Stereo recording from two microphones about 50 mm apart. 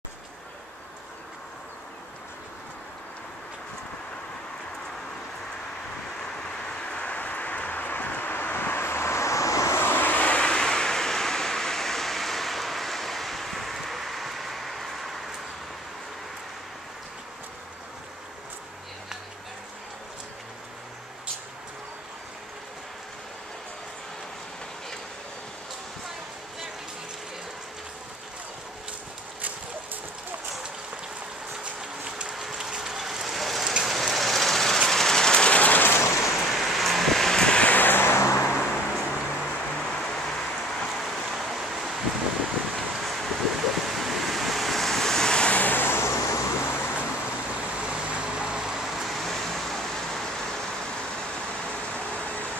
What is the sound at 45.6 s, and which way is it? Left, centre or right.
Vehicle, left.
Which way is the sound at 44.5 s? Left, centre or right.
Centre.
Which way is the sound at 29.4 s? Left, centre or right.
Right.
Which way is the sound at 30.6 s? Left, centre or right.
Centre.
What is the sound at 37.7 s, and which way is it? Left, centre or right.
Vehicle, left.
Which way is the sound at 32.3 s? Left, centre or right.
Centre.